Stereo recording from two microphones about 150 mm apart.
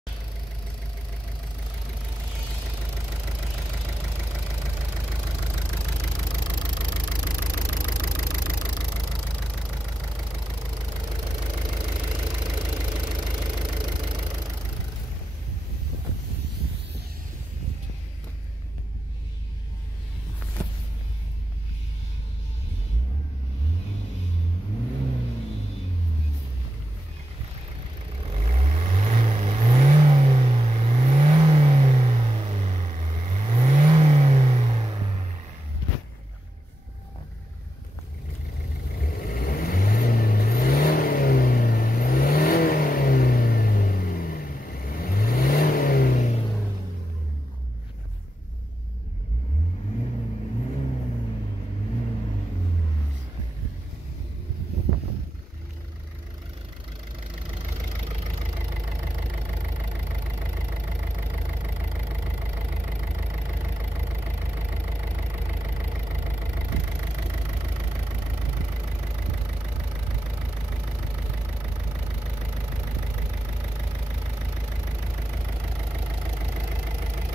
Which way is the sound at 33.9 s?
50° right (ahead or behind).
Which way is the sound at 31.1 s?
50° right (ahead or behind).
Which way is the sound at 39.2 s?
75° left (ahead or behind).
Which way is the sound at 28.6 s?
45° right (ahead or behind).